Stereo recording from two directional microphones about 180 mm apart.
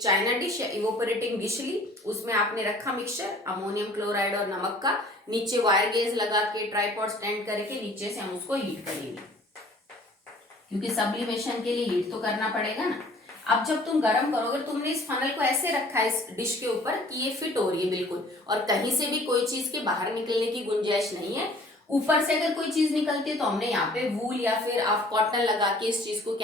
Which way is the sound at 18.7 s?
20° right (ahead or behind).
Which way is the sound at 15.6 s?
15° right (ahead or behind).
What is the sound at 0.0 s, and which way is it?
A woman's voice, 15° right (ahead or behind).